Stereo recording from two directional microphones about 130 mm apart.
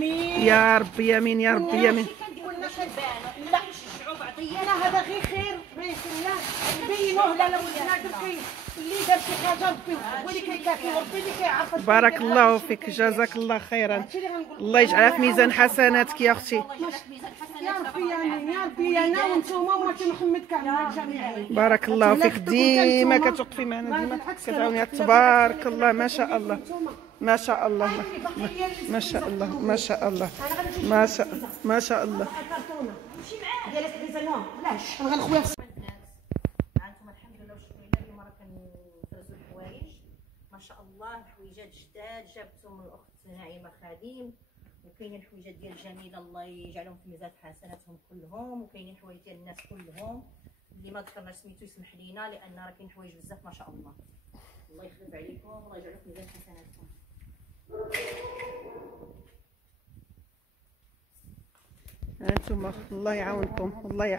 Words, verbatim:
يا ربي يمين يا ربي يمين. لا لا هذا غير خير ما يمكننا نبينوه لا لا ولادنا اللي دار شي حاجه ربي هو اللي كيكافي وربي اللي كيعرف. بارك الله فيك جزاك الله خيرا. الله يجعلها في ميزان حسناتك يا اختي. يا ربي يا ربي انا وانتوما ومرتي محمد كامل الجميع. بارك الله فيك ديما كتوقفي معنا ديما كتعاوني. تبارك الله ما شاء الله ما شاء الله ما شاء الله ما شاء الله ما شاء ما شاء الله. ديالك ديزانو علاش انا غنخويا هانتوما الحمد لله والشكر لله. اليوم راه كنفرزوا الحوايج ما شاء الله، الحويجات جداد جابتهم الاخت نعيمه خادم، وكاينين الحويجات ديال جميله الله يجعلهم في ميزان حسناتهم كلهم، وكاينين حوايج ديال الناس كلهم اللي ما ذكرناش سميتو يسمح لينا لان راه كاين حوايج بزاف ما شاء الله. الله يخلف عليكم والله يجعلهم في ميزان حسناتكم. هانتوما الله يعاونكم الله يعاونكم.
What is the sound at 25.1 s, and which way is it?
Speech, 10° left (ahead or behind).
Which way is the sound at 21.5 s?
5° left (ahead or behind).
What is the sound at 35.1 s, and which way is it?
A woman's voice, 40° right (ahead or behind).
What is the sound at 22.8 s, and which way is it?
A woman's voice, 20° left (ahead or behind).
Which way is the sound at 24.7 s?
20° left (ahead or behind).